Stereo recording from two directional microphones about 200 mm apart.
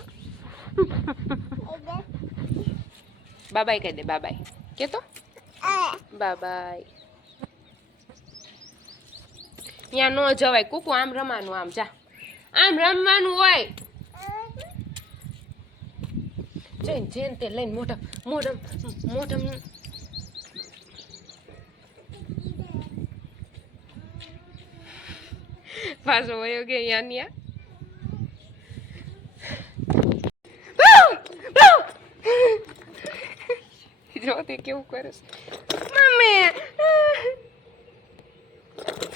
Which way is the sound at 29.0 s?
10° right (ahead or behind).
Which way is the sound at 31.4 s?
Centre (ahead or behind).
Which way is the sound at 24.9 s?
5° right (ahead or behind).